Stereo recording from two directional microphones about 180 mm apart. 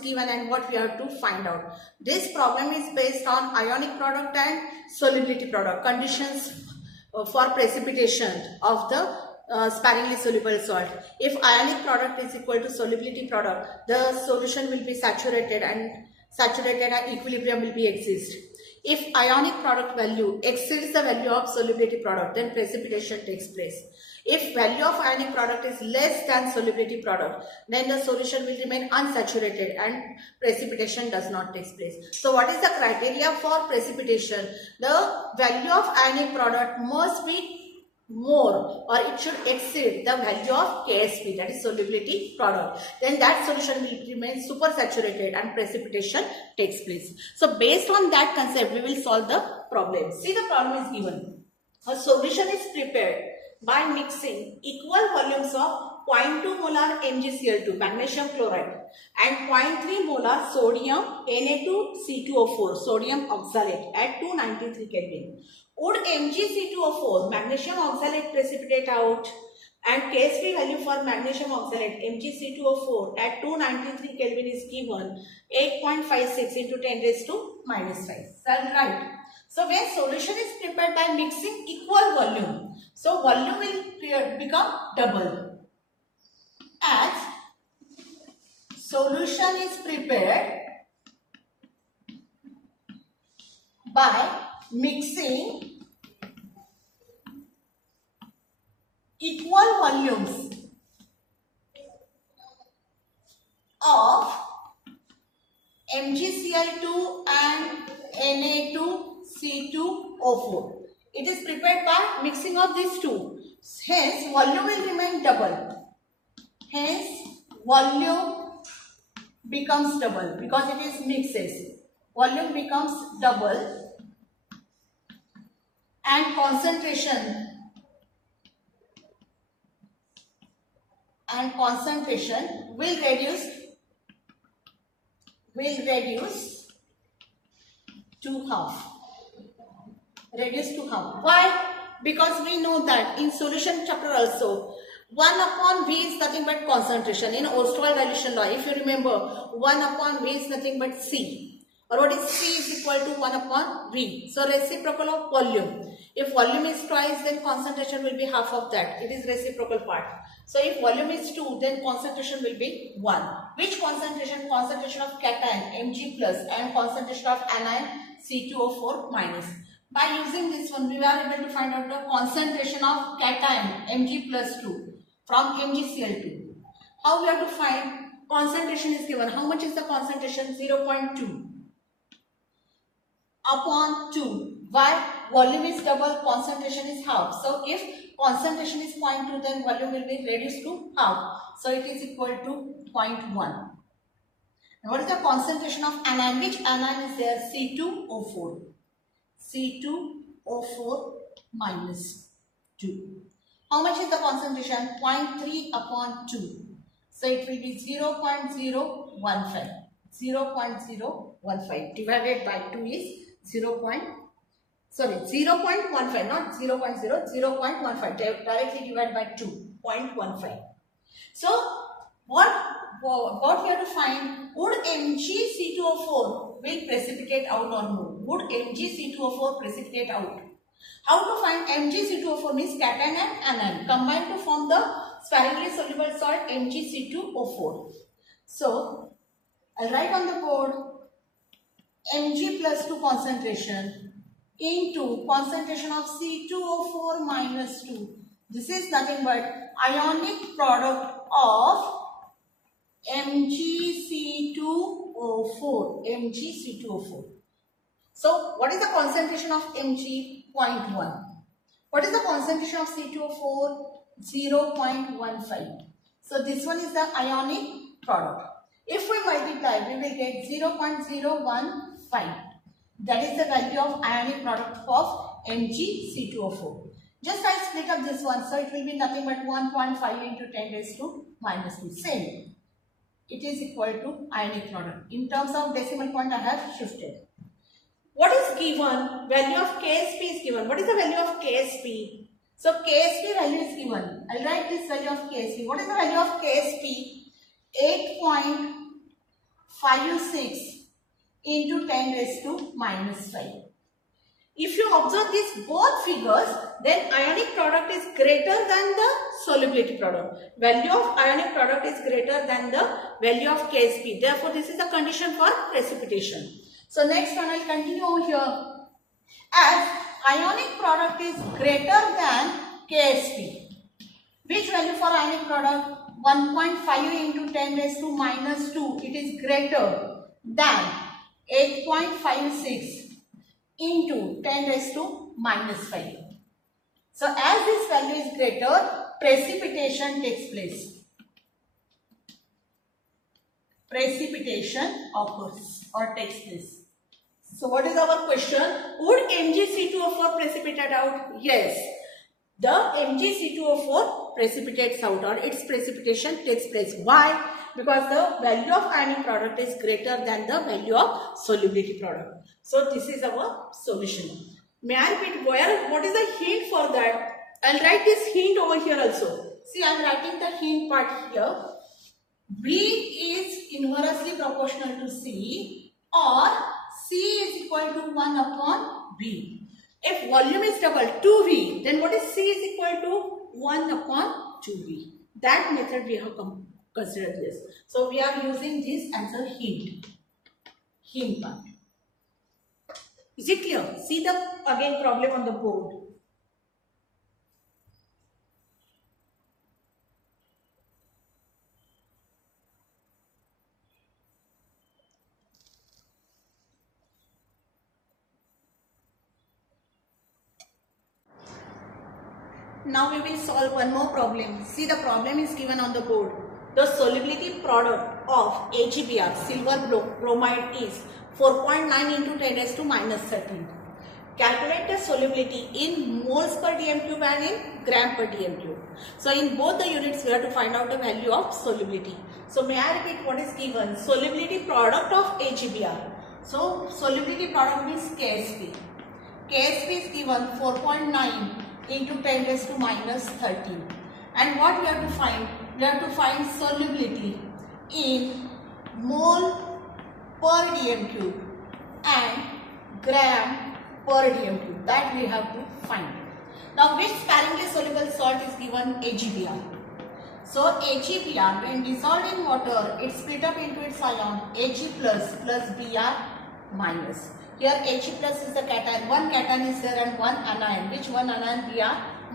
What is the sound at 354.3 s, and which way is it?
A woman's voice, 25° left (ahead or behind).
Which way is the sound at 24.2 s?
20° left (ahead or behind).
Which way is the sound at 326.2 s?
5° left (ahead or behind).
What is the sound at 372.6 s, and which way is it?
A woman's voice, 30° left (ahead or behind).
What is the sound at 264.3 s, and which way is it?
A woman's voice, 15° left (ahead or behind).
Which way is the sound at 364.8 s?
45° left (ahead or behind).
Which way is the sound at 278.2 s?
15° left (ahead or behind).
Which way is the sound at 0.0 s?
20° left (ahead or behind).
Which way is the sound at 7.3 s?
20° left (ahead or behind).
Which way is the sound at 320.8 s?
5° left (ahead or behind).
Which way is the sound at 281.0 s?
25° left (ahead or behind).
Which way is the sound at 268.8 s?
20° left (ahead or behind).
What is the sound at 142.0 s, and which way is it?
A woman's voice, 40° left (ahead or behind).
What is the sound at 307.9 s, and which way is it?
A woman's voice, 40° left (ahead or behind).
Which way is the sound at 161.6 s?
40° left (ahead or behind).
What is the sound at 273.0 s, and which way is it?
A woman's voice, 15° left (ahead or behind).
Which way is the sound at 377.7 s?
30° left (ahead or behind).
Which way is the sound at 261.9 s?
20° left (ahead or behind).